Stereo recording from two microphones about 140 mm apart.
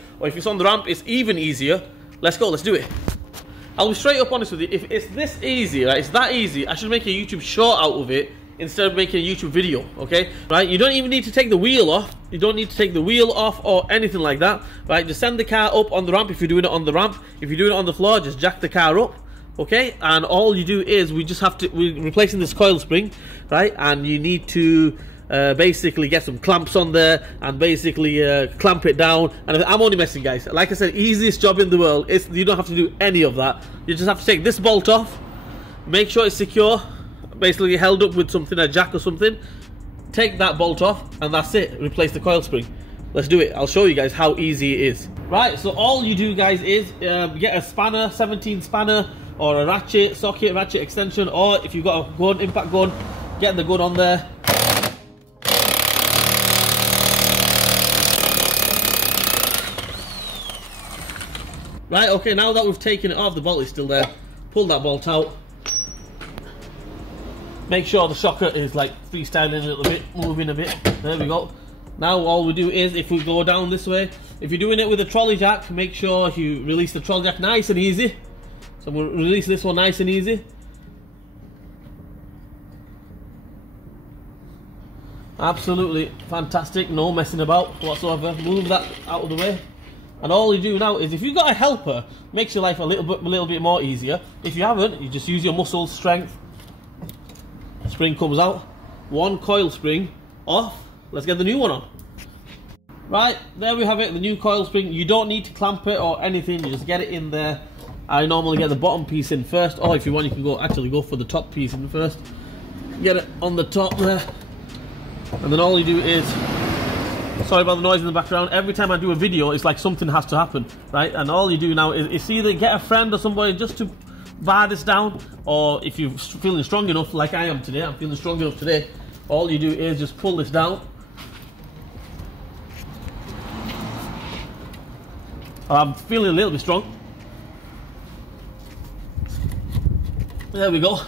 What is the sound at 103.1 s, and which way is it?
A man's voice, 45° left (ahead or behind).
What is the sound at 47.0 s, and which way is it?
Speech, 50° left (ahead or behind).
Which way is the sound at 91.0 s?
40° left (ahead or behind).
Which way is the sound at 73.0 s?
55° left (ahead or behind).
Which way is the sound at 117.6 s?
30° left (ahead or behind).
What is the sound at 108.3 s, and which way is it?
A man's voice, 25° left (ahead or behind).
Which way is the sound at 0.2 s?
10° right (ahead or behind).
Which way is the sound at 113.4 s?
40° left (ahead or behind).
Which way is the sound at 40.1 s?
Centre (ahead or behind).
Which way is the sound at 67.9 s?
35° left (ahead or behind).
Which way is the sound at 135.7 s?
25° left (ahead or behind).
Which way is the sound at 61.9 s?
85° left.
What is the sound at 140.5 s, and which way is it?
A man's voice, 30° left (ahead or behind).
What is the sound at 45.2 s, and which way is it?
A man's voice, 35° left (ahead or behind).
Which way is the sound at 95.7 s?
25° left (ahead or behind).